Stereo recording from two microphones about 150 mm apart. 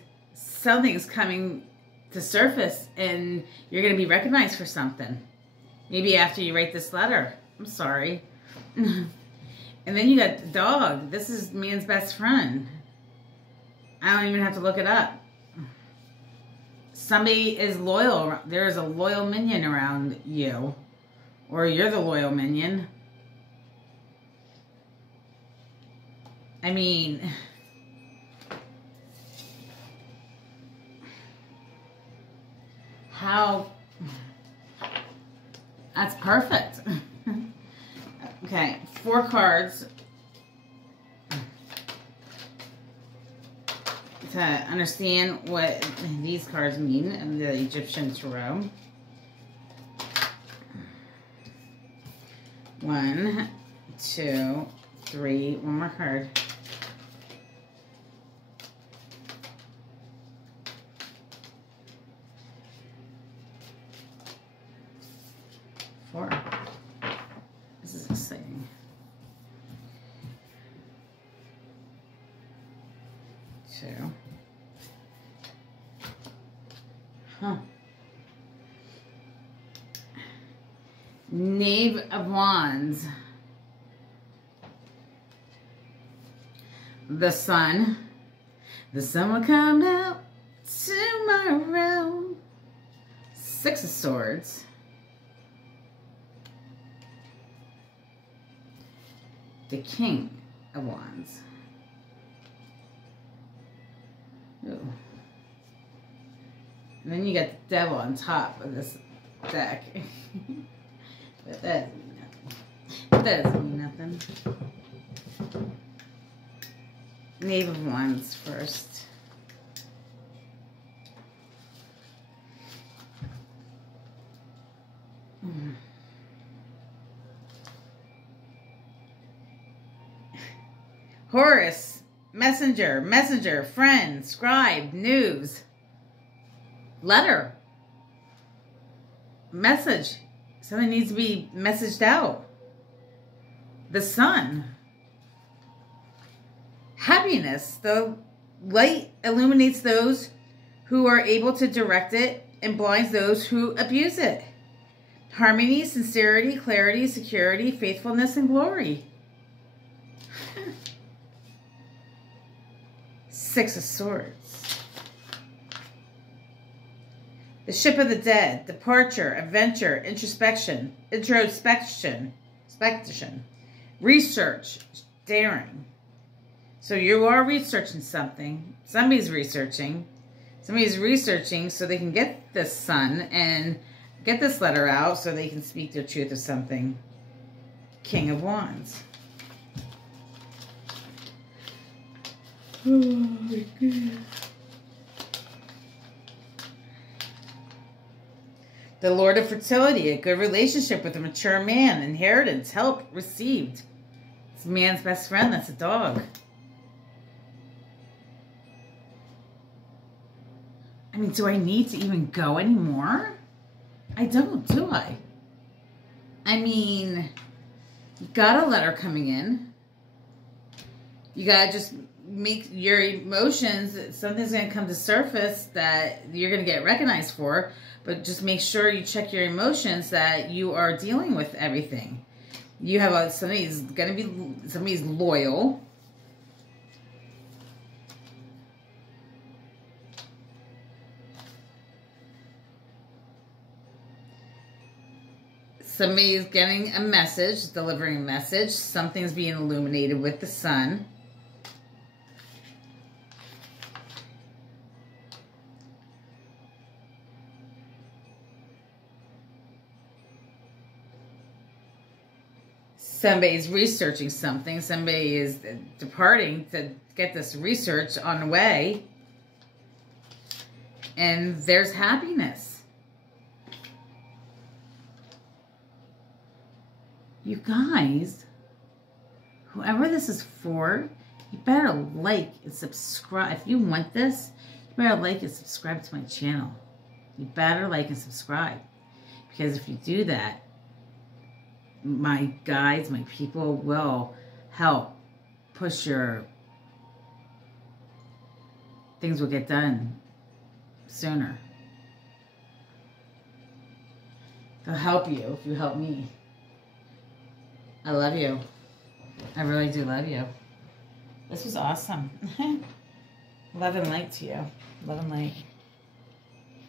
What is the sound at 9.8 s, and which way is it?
Speech, 30° right (ahead or behind).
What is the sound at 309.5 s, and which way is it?
Speech, 25° right (ahead or behind).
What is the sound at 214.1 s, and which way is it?
A woman's voice, 30° right (ahead or behind).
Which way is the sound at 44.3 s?
30° right (ahead or behind).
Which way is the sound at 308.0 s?
30° right (ahead or behind).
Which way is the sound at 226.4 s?
25° right (ahead or behind).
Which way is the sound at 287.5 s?
20° right (ahead or behind).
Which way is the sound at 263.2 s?
25° right (ahead or behind).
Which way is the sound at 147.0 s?
25° right (ahead or behind).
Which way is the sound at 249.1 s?
30° right (ahead or behind).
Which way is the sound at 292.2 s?
15° right (ahead or behind).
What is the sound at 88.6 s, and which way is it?
Female singing, 25° right (ahead or behind).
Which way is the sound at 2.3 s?
30° right (ahead or behind).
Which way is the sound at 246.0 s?
30° right (ahead or behind).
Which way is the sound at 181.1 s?
25° right (ahead or behind).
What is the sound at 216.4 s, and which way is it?
Speech, 25° right (ahead or behind).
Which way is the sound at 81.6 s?
30° right (ahead or behind).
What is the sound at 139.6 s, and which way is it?
Speech, 25° right (ahead or behind).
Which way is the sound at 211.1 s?
30° right (ahead or behind).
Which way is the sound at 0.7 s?
30° right (ahead or behind).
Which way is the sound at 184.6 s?
30° right (ahead or behind).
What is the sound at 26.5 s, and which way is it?
A woman's voice, 30° right (ahead or behind).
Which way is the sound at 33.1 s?
30° right (ahead or behind).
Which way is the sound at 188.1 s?
20° right (ahead or behind).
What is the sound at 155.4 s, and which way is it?
Speech, 25° right (ahead or behind).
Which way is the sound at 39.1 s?
30° right (ahead or behind).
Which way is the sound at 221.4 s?
30° right (ahead or behind).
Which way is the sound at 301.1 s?
15° right (ahead or behind).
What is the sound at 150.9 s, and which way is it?
Speech, 20° right (ahead or behind).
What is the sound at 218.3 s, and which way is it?
Speech, 25° right (ahead or behind).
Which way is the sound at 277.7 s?
20° right (ahead or behind).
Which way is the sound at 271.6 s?
30° right (ahead or behind).